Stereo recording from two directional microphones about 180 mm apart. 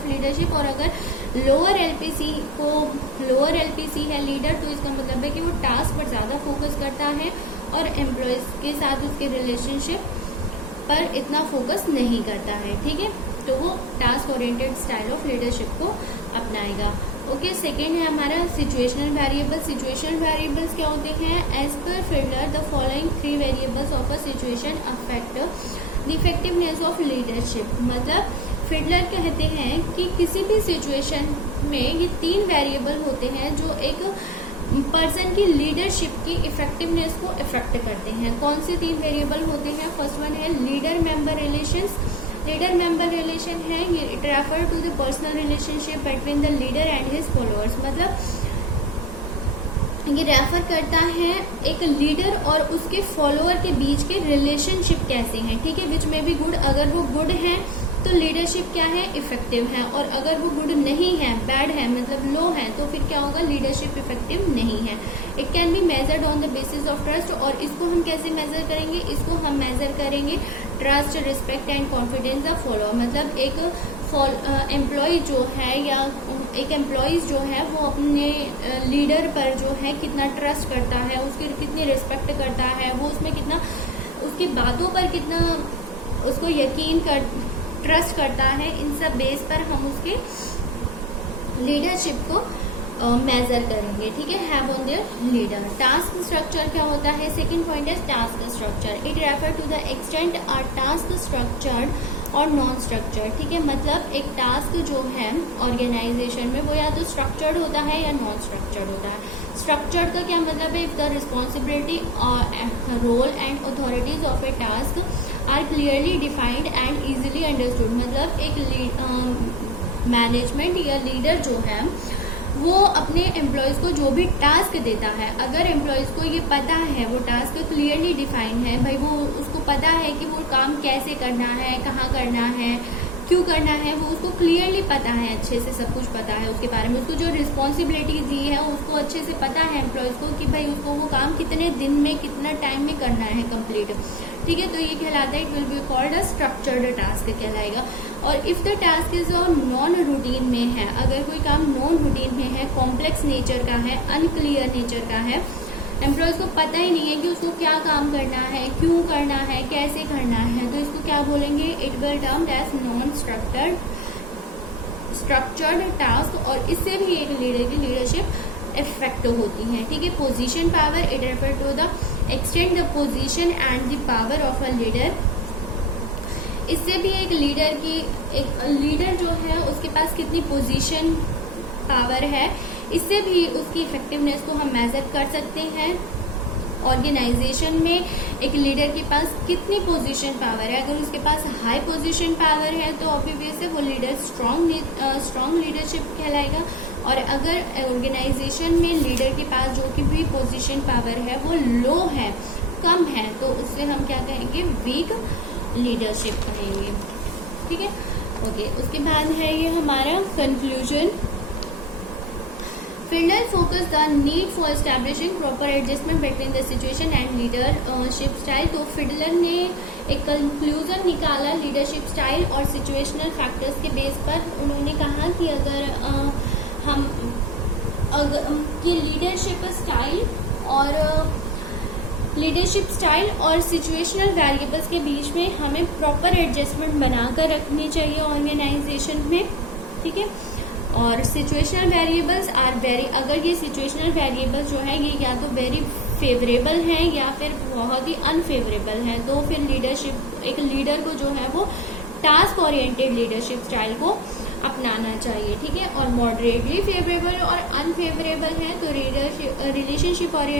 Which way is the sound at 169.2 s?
50° left (ahead or behind).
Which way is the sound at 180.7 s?
50° left (ahead or behind).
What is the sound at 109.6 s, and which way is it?
A woman's voice, 40° left (ahead or behind).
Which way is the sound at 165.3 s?
50° left (ahead or behind).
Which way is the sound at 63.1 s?
50° left (ahead or behind).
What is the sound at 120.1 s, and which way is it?
A woman's voice, 45° left (ahead or behind).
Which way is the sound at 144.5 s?
50° left (ahead or behind).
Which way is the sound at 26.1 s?
45° left (ahead or behind).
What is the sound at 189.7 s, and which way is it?
A woman's voice, 50° left (ahead or behind).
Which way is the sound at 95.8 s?
50° left (ahead or behind).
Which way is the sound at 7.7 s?
50° left (ahead or behind).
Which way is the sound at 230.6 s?
20° left (ahead or behind).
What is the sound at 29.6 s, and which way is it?
A woman's voice, 45° left (ahead or behind).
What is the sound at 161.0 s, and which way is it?
A woman's voice, 50° left (ahead or behind).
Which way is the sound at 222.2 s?
45° left (ahead or behind).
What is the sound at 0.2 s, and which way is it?
A woman's voice, 50° left (ahead or behind).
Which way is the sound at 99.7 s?
40° left (ahead or behind).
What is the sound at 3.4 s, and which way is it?
A woman's voice, 50° left (ahead or behind).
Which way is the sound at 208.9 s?
45° left (ahead or behind).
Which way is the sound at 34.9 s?
45° left (ahead or behind).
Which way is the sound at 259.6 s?
40° left (ahead or behind).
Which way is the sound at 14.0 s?
50° left (ahead or behind).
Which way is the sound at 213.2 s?
50° left (ahead or behind).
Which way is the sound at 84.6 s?
50° left (ahead or behind).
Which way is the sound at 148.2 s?
50° left (ahead or behind).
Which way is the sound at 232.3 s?
30° left (ahead or behind).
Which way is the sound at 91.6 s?
45° left (ahead or behind).